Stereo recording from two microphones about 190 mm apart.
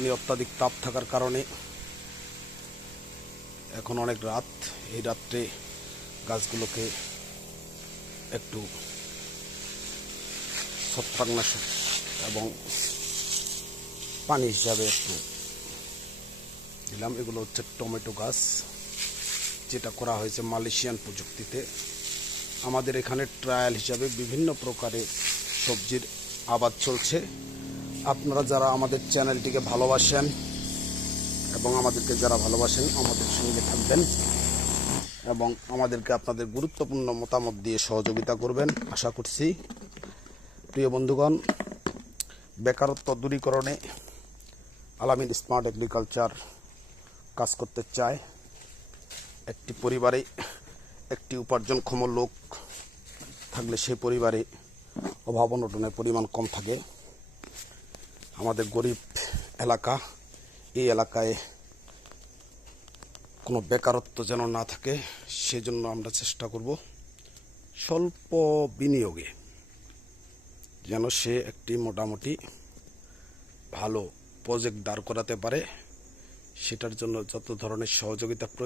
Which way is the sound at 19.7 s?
5° left (ahead or behind).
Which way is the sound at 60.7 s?
10° right (ahead or behind).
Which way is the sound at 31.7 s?
10° left (ahead or behind).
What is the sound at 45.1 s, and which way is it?
Speech, 15° right (ahead or behind).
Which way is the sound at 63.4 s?
25° right (ahead or behind).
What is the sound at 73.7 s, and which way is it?
A man's voice, 10° right (ahead or behind).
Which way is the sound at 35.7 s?
15° left (ahead or behind).